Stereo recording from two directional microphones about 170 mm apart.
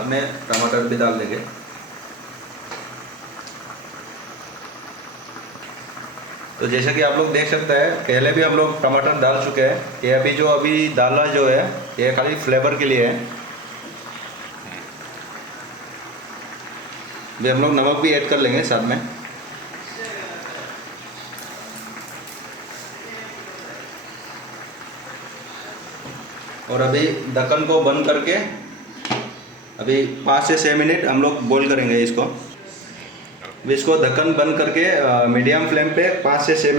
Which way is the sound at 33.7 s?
50° right (ahead or behind).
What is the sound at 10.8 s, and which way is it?
Speech, 50° right (ahead or behind).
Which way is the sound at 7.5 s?
65° right (ahead or behind).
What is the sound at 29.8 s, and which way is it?
A man's voice, 60° right (ahead or behind).